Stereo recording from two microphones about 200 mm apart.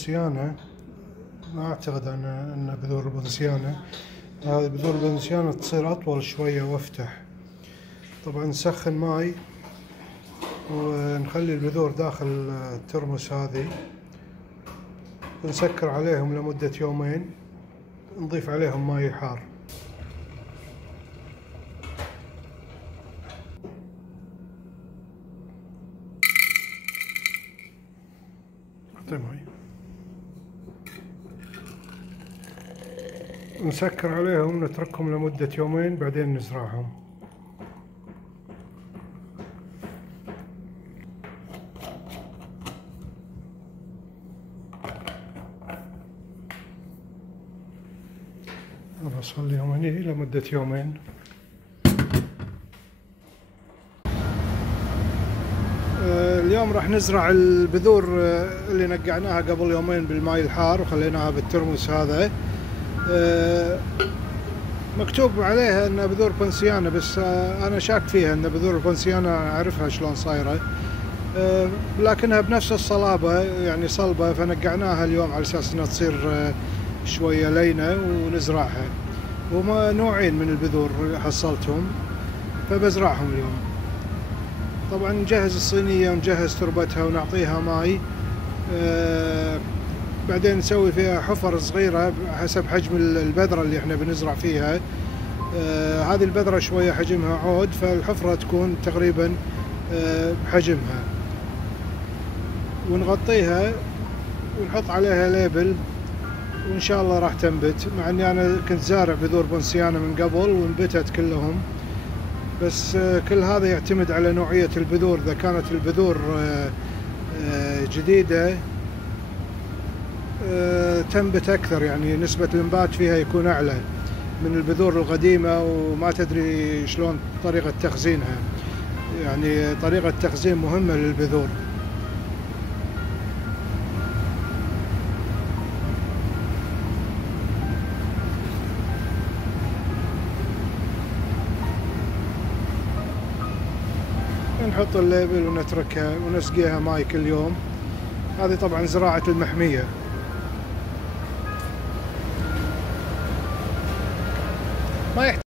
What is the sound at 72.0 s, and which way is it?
Speech, 5° left (ahead or behind).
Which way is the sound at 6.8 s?
Centre (ahead or behind).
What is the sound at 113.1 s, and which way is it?
Speech, centre (ahead or behind).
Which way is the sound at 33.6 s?
Centre (ahead or behind).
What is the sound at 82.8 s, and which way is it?
Speech, 5° right (ahead or behind).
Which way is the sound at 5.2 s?
Centre (ahead or behind).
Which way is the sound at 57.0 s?
5° right (ahead or behind).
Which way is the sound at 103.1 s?
Centre (ahead or behind).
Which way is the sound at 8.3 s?
20° left (ahead or behind).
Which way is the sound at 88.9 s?
Centre (ahead or behind).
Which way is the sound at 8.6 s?
5° left (ahead or behind).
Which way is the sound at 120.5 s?
5° right (ahead or behind).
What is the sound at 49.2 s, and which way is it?
Speech, centre (ahead or behind).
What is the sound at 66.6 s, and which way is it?
Speech, centre (ahead or behind).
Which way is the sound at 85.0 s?
Centre (ahead or behind).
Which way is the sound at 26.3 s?
15° right (ahead or behind).